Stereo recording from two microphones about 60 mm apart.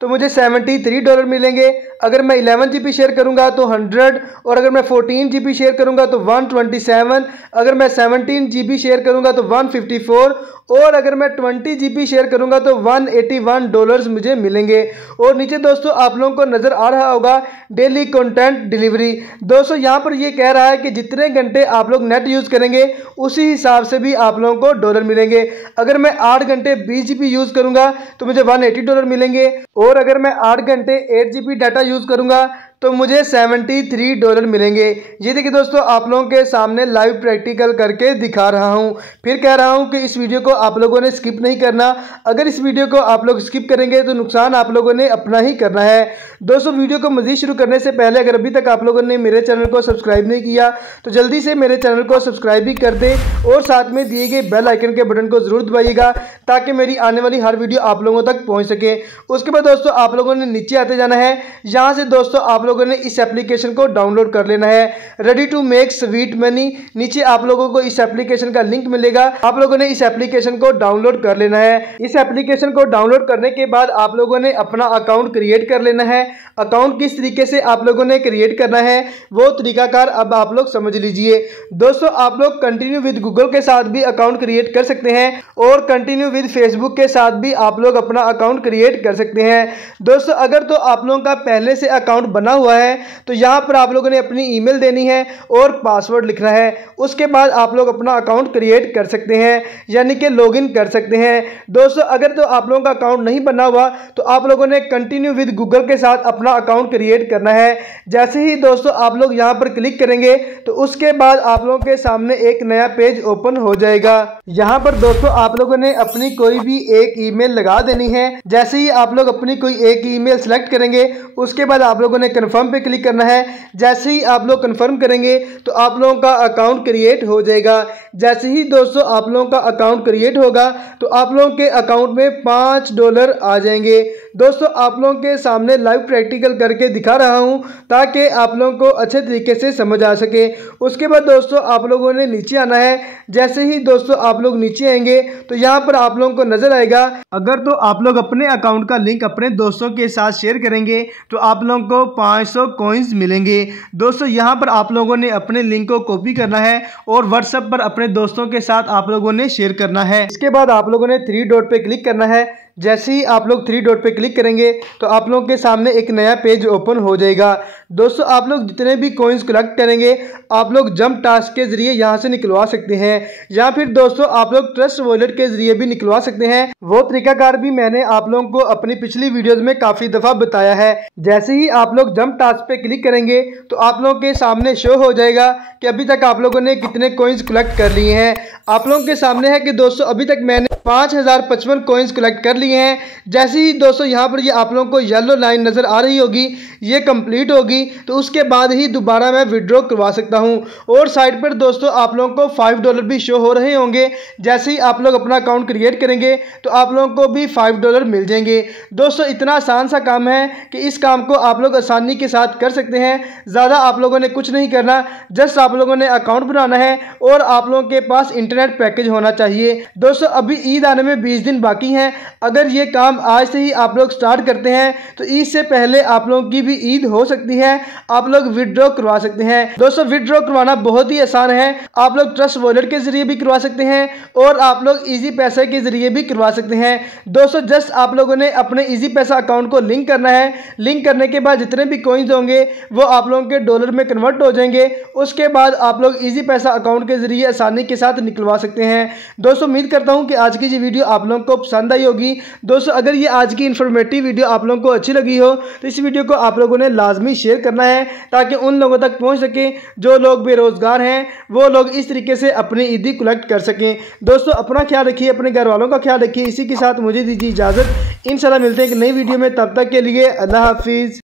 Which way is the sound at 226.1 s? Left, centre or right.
Right.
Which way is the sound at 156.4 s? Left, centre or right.
Right.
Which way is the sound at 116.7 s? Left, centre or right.
Right.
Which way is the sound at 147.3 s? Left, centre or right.
Right.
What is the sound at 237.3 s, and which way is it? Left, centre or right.
A man's voice, right.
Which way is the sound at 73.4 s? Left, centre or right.
Right.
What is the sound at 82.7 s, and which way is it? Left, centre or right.
A man's voice, right.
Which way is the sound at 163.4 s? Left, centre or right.
Right.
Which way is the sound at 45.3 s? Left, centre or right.
Right.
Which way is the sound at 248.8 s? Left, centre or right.
Right.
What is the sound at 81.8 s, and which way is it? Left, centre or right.
A man's voice, right.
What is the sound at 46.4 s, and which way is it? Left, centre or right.
A man's voice, right.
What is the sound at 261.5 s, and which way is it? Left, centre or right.
A man's voice, right.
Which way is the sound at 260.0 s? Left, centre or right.
Right.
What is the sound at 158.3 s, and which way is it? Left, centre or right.
A man's voice, right.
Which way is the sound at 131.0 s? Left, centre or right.
Right.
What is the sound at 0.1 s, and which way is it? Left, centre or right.
Speech, right.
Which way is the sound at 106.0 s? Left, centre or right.
Right.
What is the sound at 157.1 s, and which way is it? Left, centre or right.
A man's voice, right.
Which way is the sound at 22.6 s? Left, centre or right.
Right.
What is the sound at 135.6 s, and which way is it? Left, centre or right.
A man's voice, right.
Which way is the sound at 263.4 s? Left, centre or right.
Right.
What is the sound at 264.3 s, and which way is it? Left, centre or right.
A man's voice, right.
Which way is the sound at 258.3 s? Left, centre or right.
Right.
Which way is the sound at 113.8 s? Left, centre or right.
Right.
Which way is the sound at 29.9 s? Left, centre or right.
Centre.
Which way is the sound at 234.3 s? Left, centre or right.
Centre.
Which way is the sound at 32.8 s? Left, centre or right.
Right.